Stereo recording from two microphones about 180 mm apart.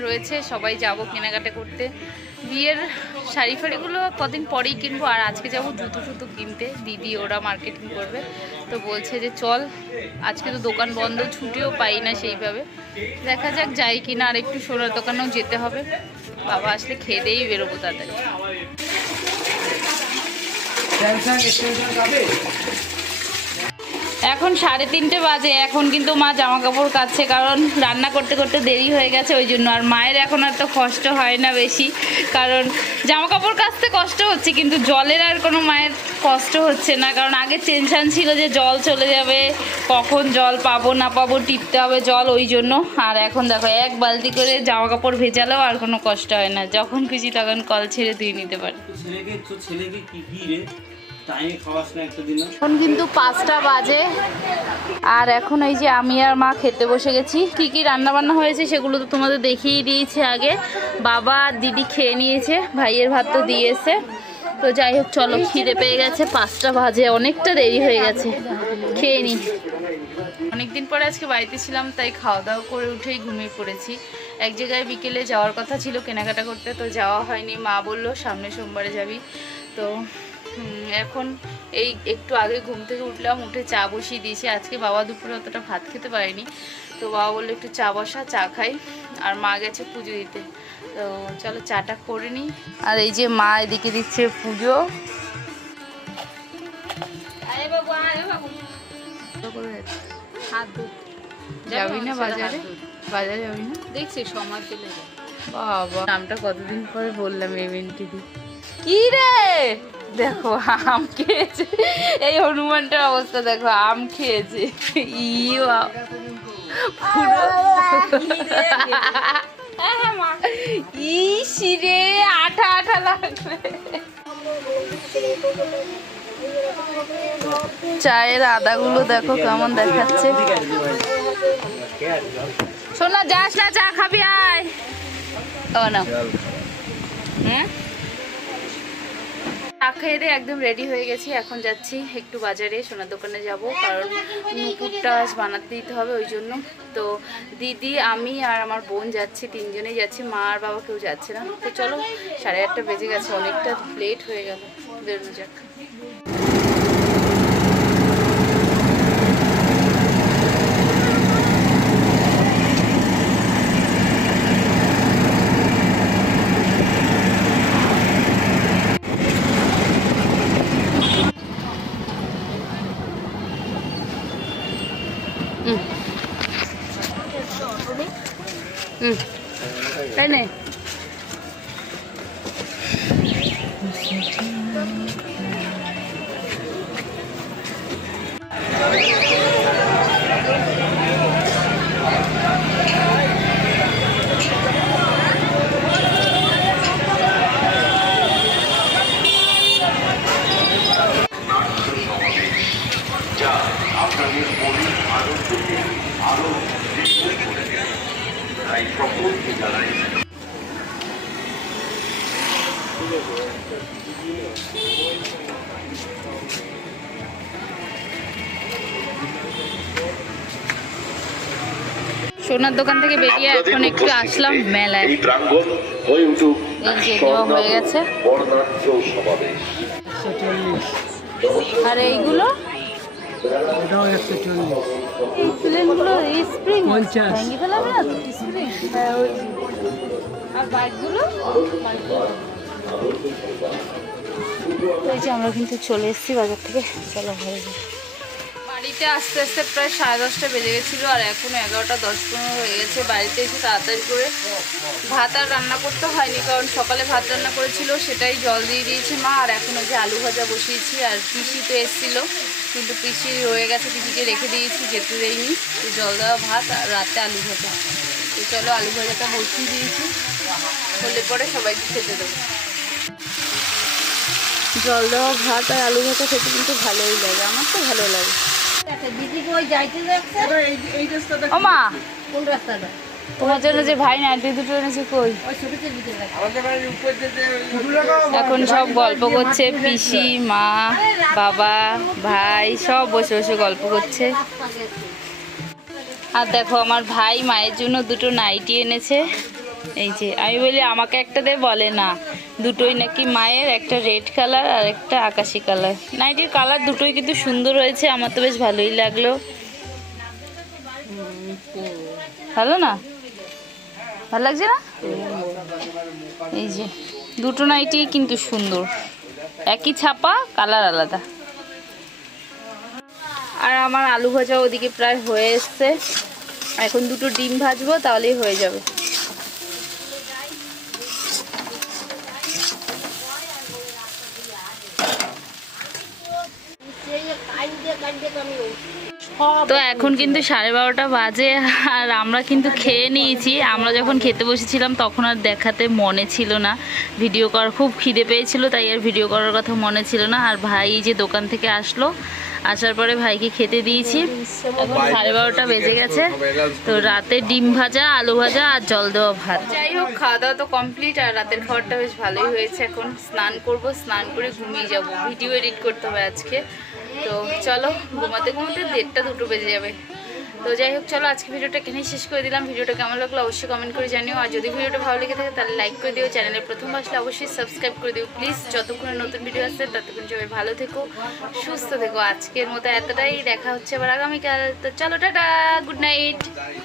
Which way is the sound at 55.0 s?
5° left (ahead or behind).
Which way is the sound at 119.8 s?
25° left (ahead or behind).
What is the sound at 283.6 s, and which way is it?
Speech, 5° right (ahead or behind).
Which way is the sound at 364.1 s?
5° right (ahead or behind).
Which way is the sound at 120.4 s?
5° right (ahead or behind).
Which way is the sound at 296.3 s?
5° right (ahead or behind).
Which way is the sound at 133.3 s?
10° right (ahead or behind).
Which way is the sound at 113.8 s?
Centre (ahead or behind).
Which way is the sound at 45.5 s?
5° right (ahead or behind).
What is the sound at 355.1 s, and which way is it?
Speech, 30° right (ahead or behind).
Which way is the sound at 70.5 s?
5° right (ahead or behind).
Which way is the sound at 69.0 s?
10° left (ahead or behind).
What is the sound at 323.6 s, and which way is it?
Speech, 5° left (ahead or behind).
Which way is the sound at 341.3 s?
Centre (ahead or behind).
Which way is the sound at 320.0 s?
10° right (ahead or behind).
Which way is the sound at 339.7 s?
Centre (ahead or behind).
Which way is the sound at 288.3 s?
5° right (ahead or behind).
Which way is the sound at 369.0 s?
5° right (ahead or behind).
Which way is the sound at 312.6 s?
15° right (ahead or behind).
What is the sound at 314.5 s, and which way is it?
Speech, 20° right (ahead or behind).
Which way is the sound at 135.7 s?
Centre (ahead or behind).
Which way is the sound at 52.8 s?
20° left (ahead or behind).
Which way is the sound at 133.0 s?
20° right (ahead or behind).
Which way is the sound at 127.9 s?
5° right (ahead or behind).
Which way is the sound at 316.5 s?
Centre (ahead or behind).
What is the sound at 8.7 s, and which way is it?
A woman's voice, centre (ahead or behind).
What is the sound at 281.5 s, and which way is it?
Speech, 5° right (ahead or behind).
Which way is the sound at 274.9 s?
Centre (ahead or behind).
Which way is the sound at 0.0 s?
Centre (ahead or behind).